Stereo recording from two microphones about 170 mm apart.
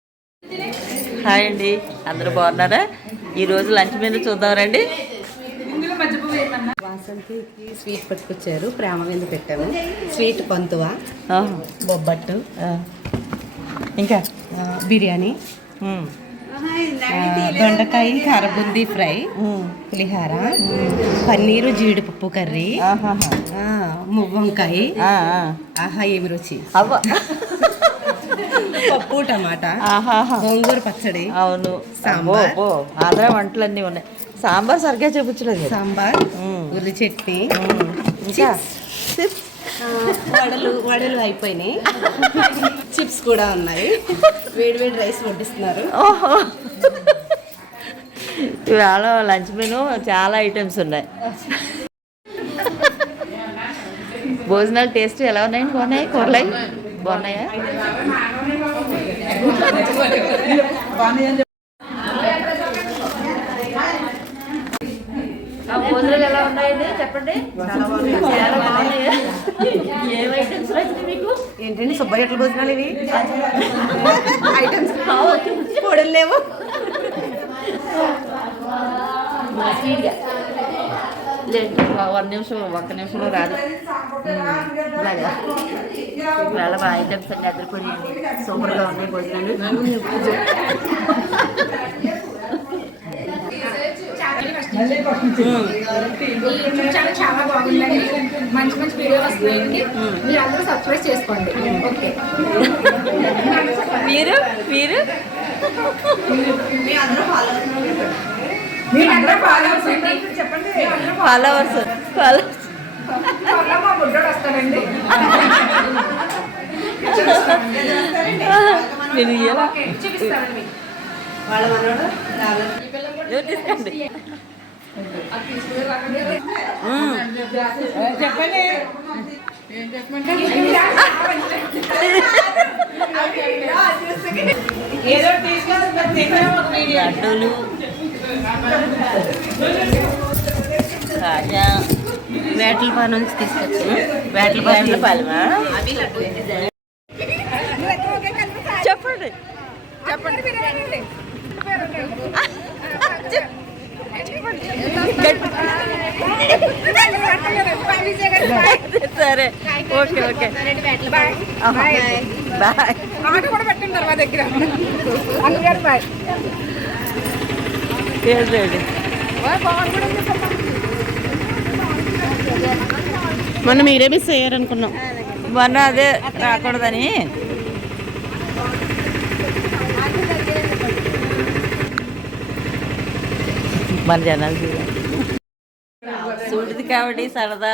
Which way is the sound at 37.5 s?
10° left (ahead or behind).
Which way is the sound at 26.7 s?
5° right (ahead or behind).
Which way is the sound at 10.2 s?
40° left (ahead or behind).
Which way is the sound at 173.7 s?
25° left (ahead or behind).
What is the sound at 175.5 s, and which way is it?
Speech, centre (ahead or behind).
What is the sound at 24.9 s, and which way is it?
Speech, 15° right (ahead or behind).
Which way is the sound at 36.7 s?
90° left.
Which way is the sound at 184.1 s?
5° left (ahead or behind).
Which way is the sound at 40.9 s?
50° left (ahead or behind).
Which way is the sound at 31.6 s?
90° left.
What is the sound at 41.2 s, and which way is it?
Speech, 25° left (ahead or behind).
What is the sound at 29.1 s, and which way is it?
Speech, 75° left (ahead or behind).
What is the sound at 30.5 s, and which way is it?
Speech, 70° left (ahead or behind).